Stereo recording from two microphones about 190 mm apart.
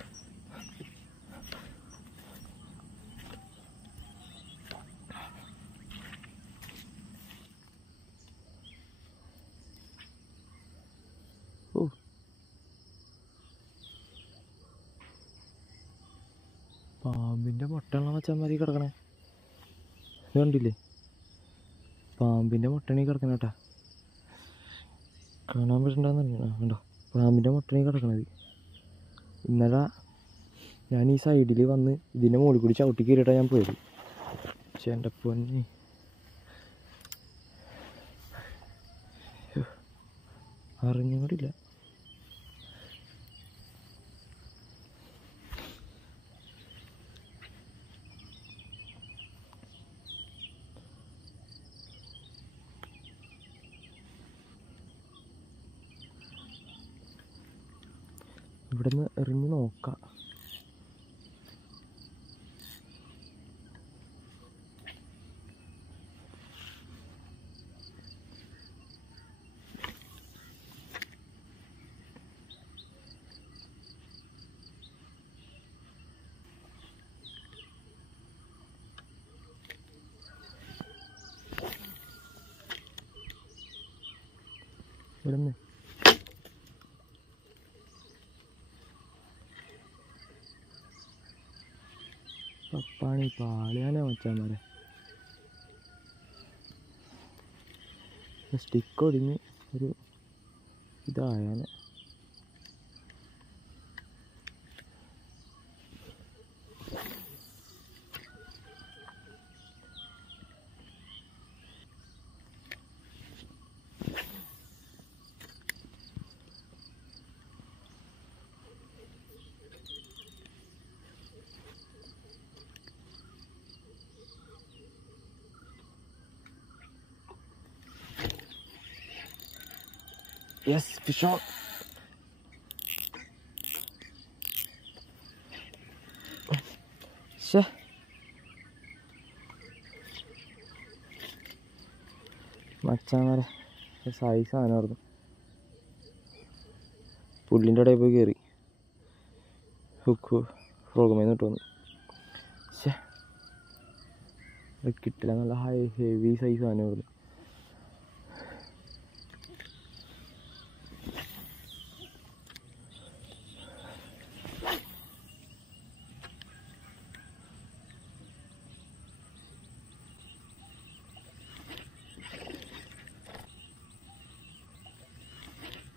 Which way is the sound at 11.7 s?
10° left (ahead or behind).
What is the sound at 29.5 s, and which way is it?
Speech, 15° right (ahead or behind).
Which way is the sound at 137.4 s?
30° right (ahead or behind).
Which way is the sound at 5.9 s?
Centre (ahead or behind).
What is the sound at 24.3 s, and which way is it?
Cricket, 20° right (ahead or behind).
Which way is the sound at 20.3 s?
5° left (ahead or behind).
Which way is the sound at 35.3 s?
20° left (ahead or behind).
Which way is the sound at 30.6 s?
30° right (ahead or behind).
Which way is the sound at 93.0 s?
15° right (ahead or behind).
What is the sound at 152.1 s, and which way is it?
Chicken, 15° right (ahead or behind).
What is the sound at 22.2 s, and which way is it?
Speech, centre (ahead or behind).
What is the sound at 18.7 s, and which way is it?
Speech, 10° left (ahead or behind).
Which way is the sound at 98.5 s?
20° right (ahead or behind).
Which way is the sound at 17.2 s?
10° left (ahead or behind).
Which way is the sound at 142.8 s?
10° right (ahead or behind).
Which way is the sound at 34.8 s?
Centre (ahead or behind).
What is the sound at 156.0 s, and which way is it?
Speech, 5° right (ahead or behind).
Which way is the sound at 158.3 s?
20° right (ahead or behind).